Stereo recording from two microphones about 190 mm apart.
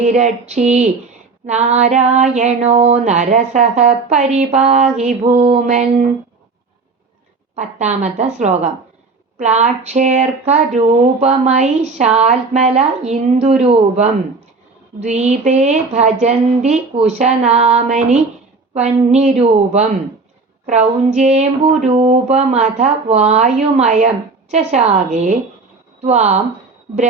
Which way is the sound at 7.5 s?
35° right (ahead or behind).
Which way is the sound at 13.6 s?
35° right (ahead or behind).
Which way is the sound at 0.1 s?
35° right (ahead or behind).